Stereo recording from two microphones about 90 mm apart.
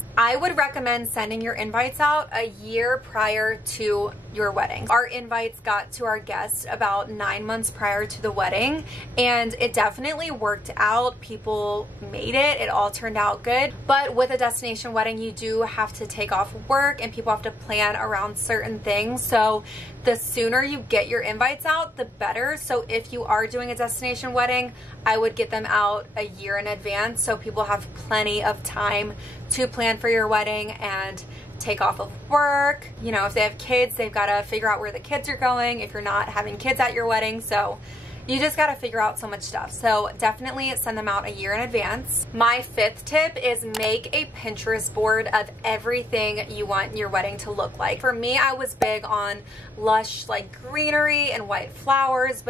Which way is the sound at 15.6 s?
10° right (ahead or behind).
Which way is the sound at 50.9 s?
10° right (ahead or behind).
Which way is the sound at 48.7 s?
5° right (ahead or behind).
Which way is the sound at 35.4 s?
Centre (ahead or behind).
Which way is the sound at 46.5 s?
15° right (ahead or behind).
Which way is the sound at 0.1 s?
10° right (ahead or behind).